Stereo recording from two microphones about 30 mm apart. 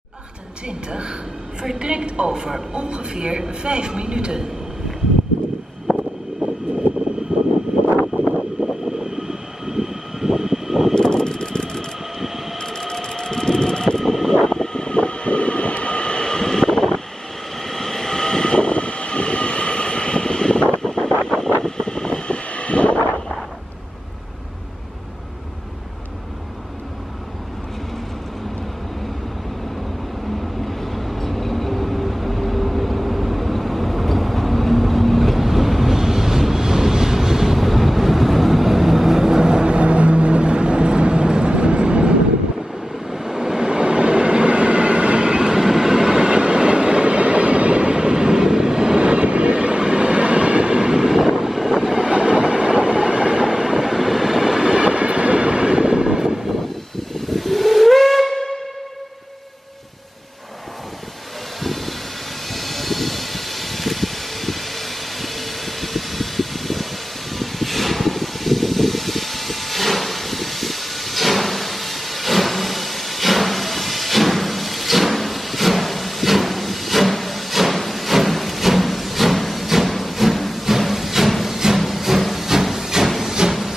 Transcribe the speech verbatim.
achtentwintig vertrekt over ongeveer vijf minuten.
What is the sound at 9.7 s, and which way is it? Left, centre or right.
Vehicle, centre.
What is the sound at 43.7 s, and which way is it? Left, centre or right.
Train, right.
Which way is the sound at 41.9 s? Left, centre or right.
Right.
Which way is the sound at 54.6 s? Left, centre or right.
Right.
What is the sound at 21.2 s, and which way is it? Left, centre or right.
Vehicle, left.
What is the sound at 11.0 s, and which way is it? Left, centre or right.
Vehicle, left.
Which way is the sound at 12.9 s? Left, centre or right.
Centre.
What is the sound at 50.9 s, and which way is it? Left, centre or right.
Vehicle, right.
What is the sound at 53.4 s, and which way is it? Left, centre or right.
Train, right.